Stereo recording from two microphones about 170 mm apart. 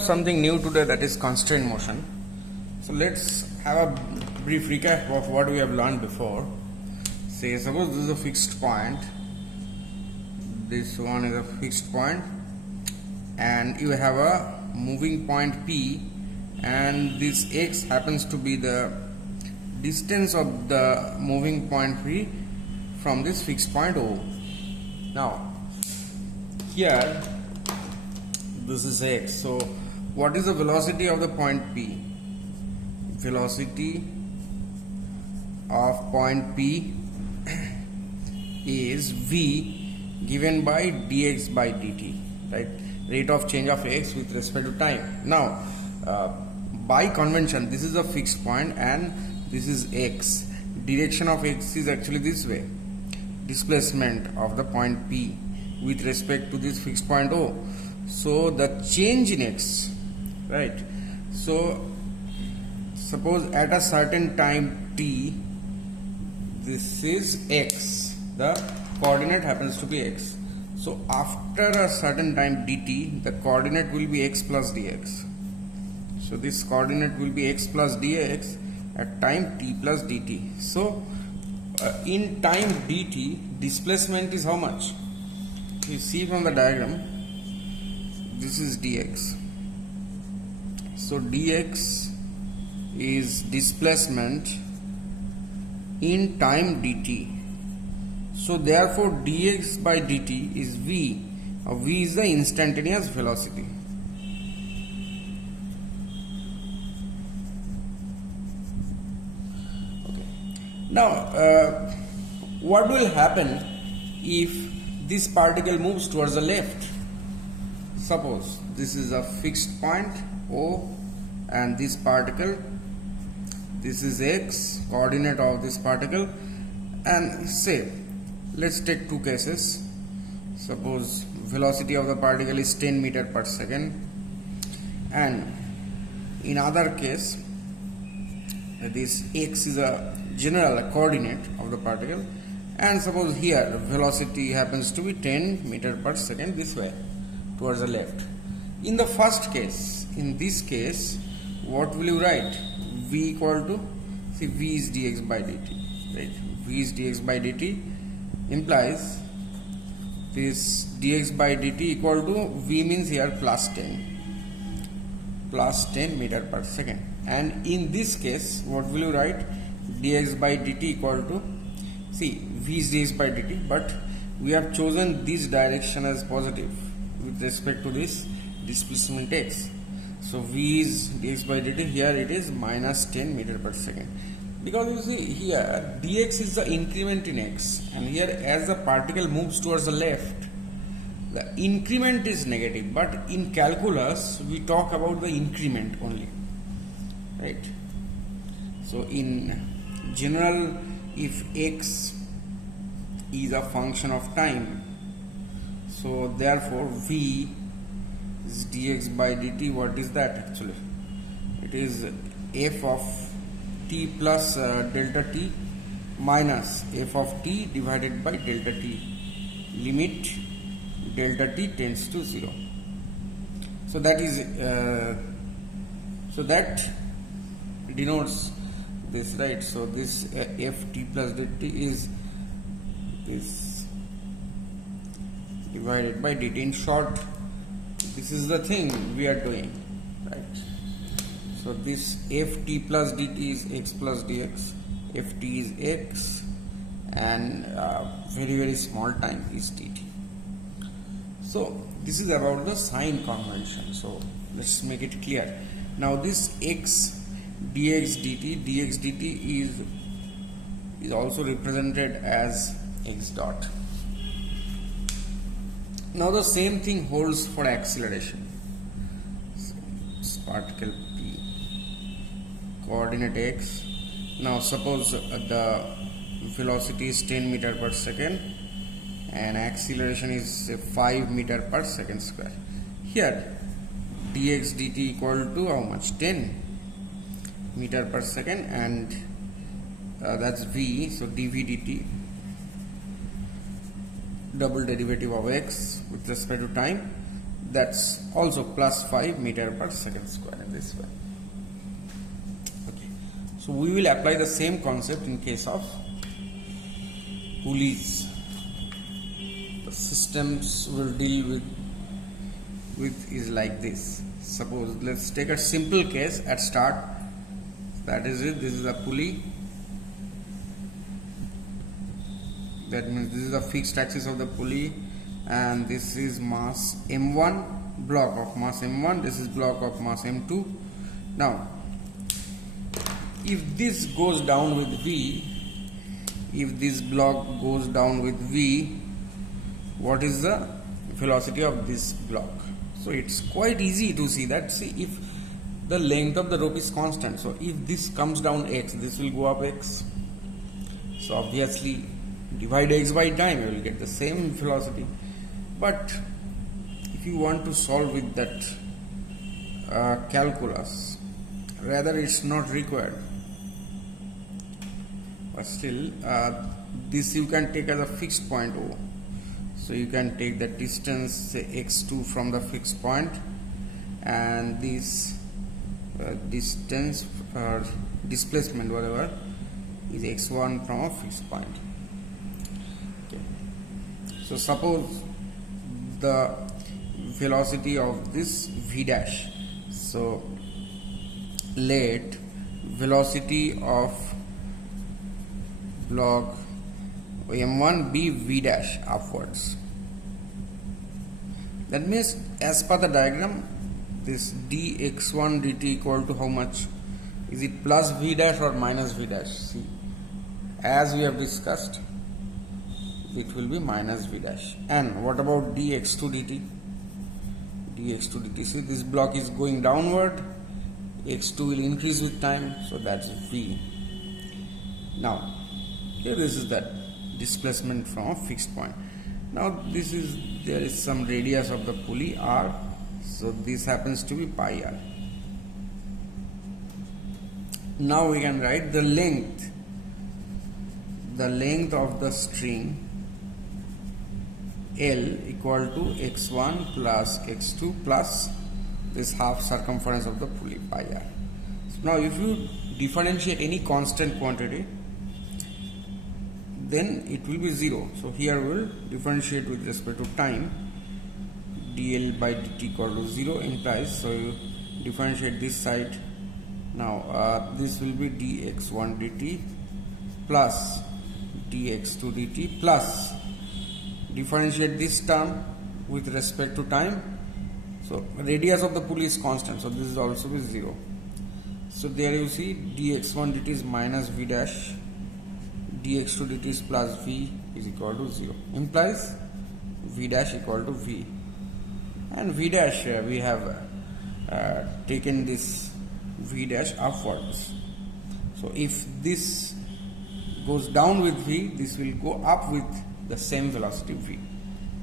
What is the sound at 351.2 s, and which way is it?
A man's voice, 45° right (ahead or behind).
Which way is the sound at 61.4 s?
55° right (ahead or behind).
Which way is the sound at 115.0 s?
45° right (ahead or behind).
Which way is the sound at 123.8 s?
60° right (ahead or behind).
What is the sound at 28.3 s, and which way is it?
Speech, 40° right (ahead or behind).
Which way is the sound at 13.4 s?
60° right (ahead or behind).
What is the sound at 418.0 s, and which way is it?
A man's voice, 40° right (ahead or behind).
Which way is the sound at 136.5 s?
55° right (ahead or behind).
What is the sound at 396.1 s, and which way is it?
Speech, 55° right (ahead or behind).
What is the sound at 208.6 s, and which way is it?
A man's voice, 45° right (ahead or behind).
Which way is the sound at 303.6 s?
45° right (ahead or behind).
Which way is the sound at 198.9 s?
45° right (ahead or behind).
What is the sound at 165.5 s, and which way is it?
A man's voice, 45° right (ahead or behind).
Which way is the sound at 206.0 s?
50° right (ahead or behind).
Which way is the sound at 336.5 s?
55° right (ahead or behind).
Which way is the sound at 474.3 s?
45° right (ahead or behind).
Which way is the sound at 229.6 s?
40° right (ahead or behind).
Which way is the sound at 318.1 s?
60° right (ahead or behind).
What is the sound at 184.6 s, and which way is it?
A man's voice, 35° right (ahead or behind).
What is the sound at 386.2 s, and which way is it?
Speech, 55° right (ahead or behind).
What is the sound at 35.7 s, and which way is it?
A man's voice, 60° right (ahead or behind).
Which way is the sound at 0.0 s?
5° right (ahead or behind).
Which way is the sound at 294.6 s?
55° right (ahead or behind).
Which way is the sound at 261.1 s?
50° right (ahead or behind).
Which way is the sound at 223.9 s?
40° right (ahead or behind).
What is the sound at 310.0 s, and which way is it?
Speech, 35° right (ahead or behind).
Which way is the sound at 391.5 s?
55° right (ahead or behind).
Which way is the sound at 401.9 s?
55° right (ahead or behind).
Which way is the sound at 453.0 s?
40° right (ahead or behind).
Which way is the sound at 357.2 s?
55° right (ahead or behind).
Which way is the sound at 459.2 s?
45° right (ahead or behind).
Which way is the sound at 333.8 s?
50° right (ahead or behind).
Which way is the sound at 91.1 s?
55° right (ahead or behind).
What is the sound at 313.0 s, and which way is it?
Speech, 65° right (ahead or behind).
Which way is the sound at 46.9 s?
50° right (ahead or behind).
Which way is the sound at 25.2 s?
30° right (ahead or behind).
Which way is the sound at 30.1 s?
60° right (ahead or behind).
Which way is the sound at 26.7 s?
45° right (ahead or behind).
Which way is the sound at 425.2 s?
45° right (ahead or behind).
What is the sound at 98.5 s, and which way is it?
A man's voice, 50° right (ahead or behind).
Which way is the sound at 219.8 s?
40° right (ahead or behind).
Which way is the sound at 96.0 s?
50° right (ahead or behind).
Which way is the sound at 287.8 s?
55° right (ahead or behind).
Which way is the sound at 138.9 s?
50° right (ahead or behind).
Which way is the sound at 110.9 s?
50° right (ahead or behind).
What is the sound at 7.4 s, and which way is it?
A man's voice, 65° right (ahead or behind).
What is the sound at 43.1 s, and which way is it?
A man's voice, 55° right (ahead or behind).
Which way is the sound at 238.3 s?
45° right (ahead or behind).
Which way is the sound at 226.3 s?
45° right (ahead or behind).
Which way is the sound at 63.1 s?
55° right (ahead or behind).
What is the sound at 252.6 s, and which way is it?
Speech, 45° right (ahead or behind).